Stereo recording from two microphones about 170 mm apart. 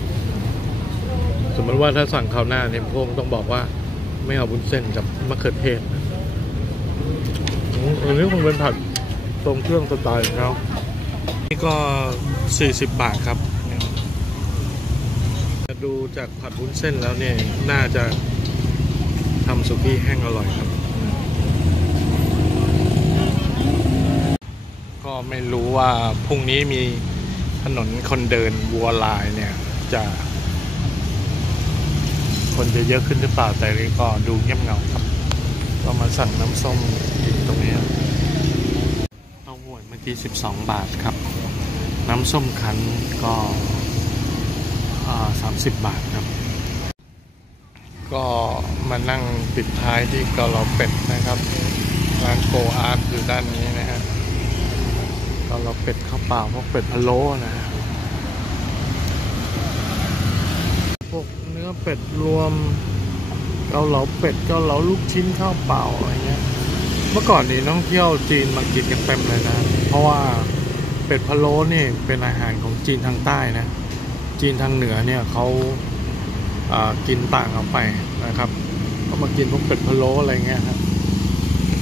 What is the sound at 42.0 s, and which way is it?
Speech, 10° right (ahead or behind).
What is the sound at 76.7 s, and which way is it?
Speech, 20° right (ahead or behind).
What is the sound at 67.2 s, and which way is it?
Speech, 15° right (ahead or behind).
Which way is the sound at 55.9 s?
20° right (ahead or behind).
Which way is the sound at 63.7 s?
15° right (ahead or behind).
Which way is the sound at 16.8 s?
Centre (ahead or behind).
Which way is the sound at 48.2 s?
Centre (ahead or behind).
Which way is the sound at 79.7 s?
30° right (ahead or behind).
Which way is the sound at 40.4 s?
10° right (ahead or behind).